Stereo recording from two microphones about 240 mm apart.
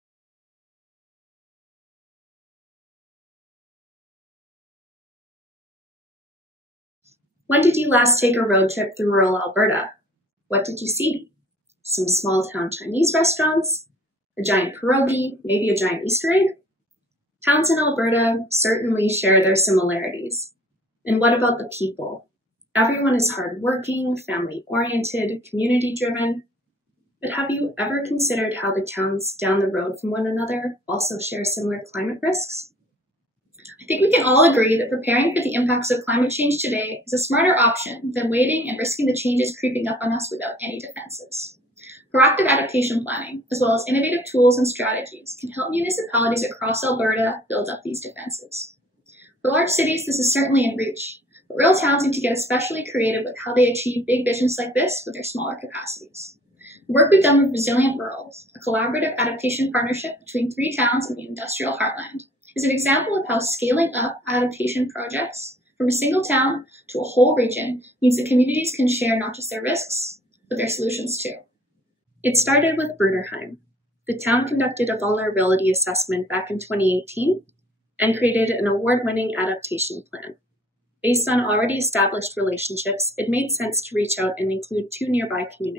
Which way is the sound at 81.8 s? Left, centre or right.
Right.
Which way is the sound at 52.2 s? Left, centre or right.
Centre.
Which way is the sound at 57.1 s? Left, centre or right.
Centre.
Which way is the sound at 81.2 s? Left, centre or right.
Centre.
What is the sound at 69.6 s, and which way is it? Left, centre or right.
Speech, centre.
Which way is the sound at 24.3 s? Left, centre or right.
Centre.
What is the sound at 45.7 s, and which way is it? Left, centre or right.
A woman's voice, centre.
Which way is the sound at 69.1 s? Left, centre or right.
Right.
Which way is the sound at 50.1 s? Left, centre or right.
Centre.